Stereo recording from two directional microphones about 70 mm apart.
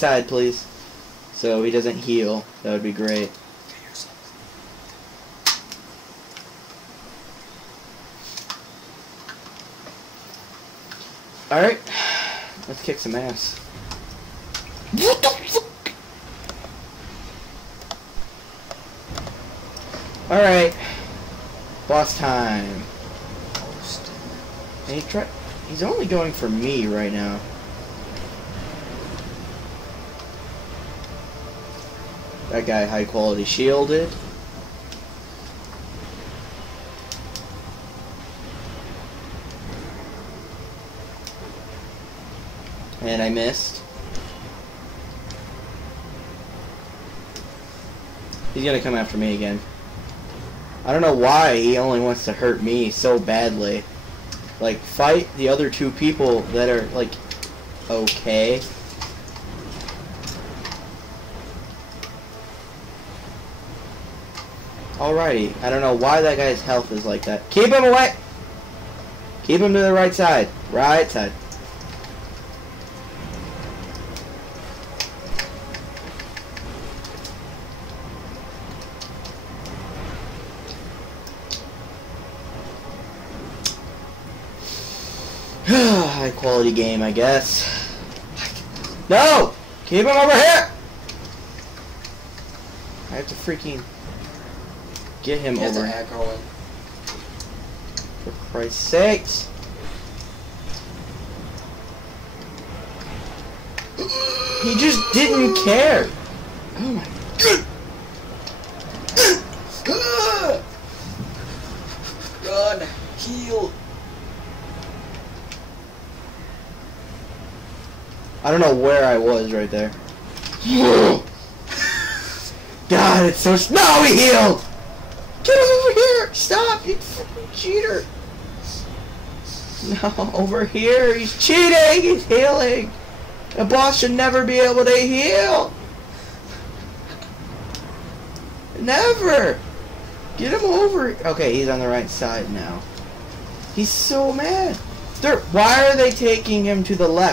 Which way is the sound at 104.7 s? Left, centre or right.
Centre.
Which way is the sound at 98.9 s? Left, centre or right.
Centre.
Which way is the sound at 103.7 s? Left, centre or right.
Centre.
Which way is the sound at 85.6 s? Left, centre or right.
Centre.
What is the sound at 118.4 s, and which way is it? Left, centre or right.
Speech, centre.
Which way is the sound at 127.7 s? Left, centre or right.
Centre.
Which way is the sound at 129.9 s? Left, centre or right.
Centre.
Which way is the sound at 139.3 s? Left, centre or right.
Centre.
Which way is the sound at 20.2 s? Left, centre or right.
Centre.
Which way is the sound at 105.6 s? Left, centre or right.
Centre.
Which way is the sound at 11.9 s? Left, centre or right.
Centre.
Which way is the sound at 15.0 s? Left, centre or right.
Left.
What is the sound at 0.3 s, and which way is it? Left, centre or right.
Speech, centre.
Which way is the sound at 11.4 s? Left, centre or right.
Centre.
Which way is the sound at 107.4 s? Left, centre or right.
Centre.